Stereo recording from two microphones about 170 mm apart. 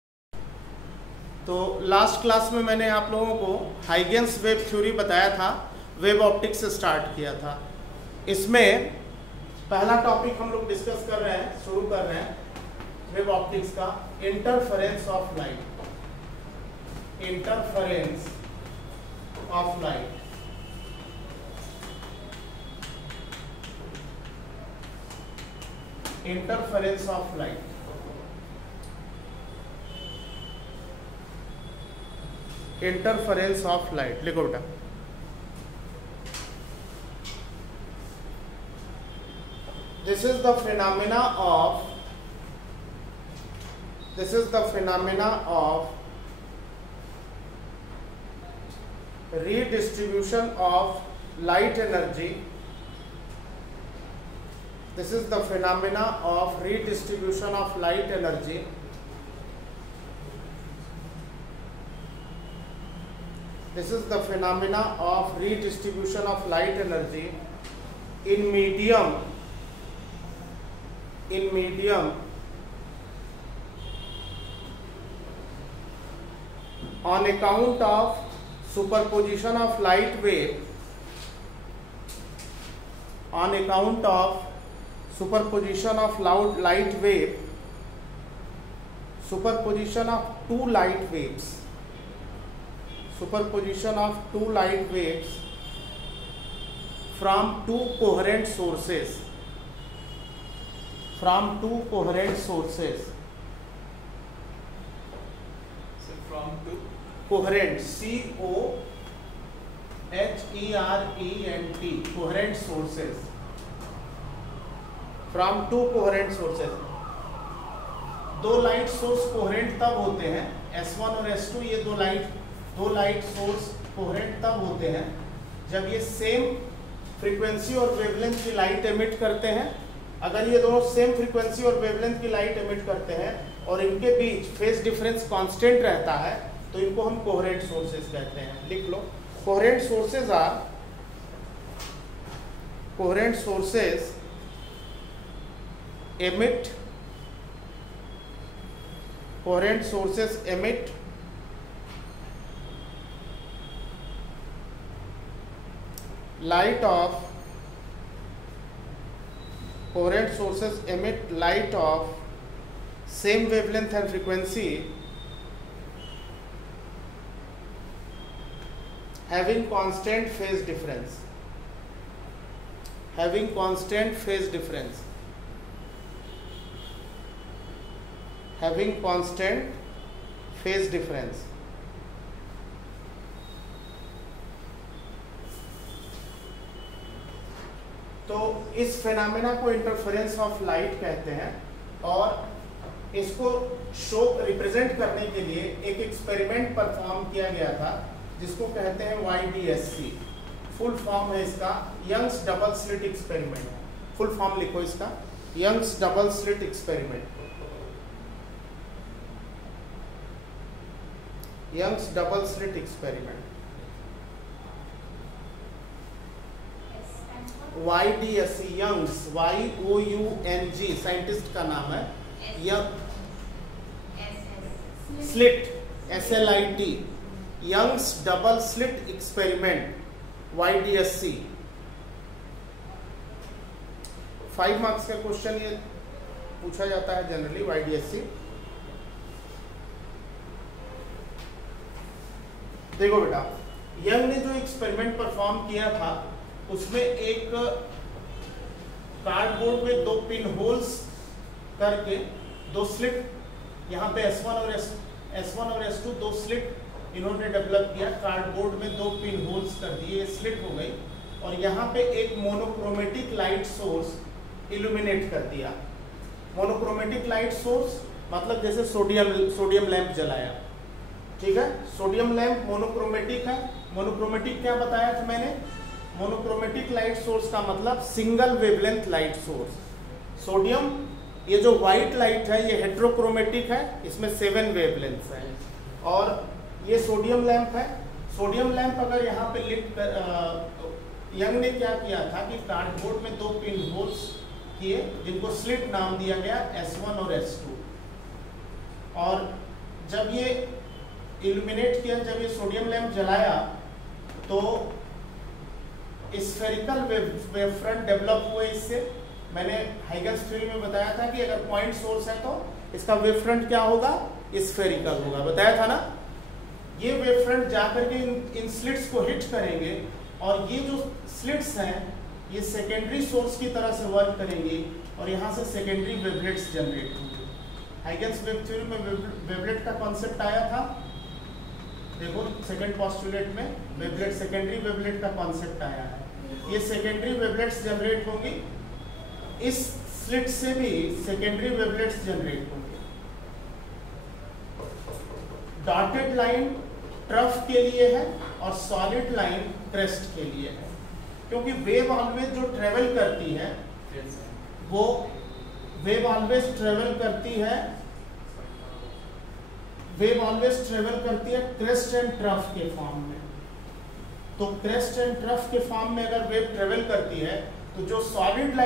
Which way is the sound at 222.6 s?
20° right (ahead or behind).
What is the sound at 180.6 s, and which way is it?
Speech, 5° left (ahead or behind).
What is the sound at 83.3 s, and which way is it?
A man's voice, 10° right (ahead or behind).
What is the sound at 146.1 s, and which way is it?
Speech, 5° right (ahead or behind).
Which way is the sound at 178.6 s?
5° left (ahead or behind).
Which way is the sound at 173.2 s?
Centre (ahead or behind).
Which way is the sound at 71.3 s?
15° right (ahead or behind).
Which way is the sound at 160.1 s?
Centre (ahead or behind).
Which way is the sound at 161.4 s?
Centre (ahead or behind).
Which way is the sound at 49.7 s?
15° right (ahead or behind).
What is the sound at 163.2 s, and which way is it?
Speech, centre (ahead or behind).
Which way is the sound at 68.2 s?
15° right (ahead or behind).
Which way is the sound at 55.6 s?
15° right (ahead or behind).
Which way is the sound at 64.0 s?
20° right (ahead or behind).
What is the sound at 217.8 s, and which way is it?
A woman's voice, 20° right (ahead or behind).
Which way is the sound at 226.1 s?
25° right (ahead or behind).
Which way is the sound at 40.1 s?
30° right (ahead or behind).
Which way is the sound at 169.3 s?
Centre (ahead or behind).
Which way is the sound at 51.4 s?
15° right (ahead or behind).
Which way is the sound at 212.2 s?
20° right (ahead or behind).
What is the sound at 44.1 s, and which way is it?
A man's voice, 15° right (ahead or behind).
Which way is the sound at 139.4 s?
5° right (ahead or behind).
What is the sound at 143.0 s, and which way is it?
Speech, centre (ahead or behind).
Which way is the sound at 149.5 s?
10° right (ahead or behind).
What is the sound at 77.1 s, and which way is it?
A man's voice, 10° right (ahead or behind).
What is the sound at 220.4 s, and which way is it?
A woman's voice, 20° right (ahead or behind).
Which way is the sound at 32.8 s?
10° right (ahead or behind).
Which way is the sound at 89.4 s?
10° right (ahead or behind).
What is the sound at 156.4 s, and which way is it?
Speech, centre (ahead or behind).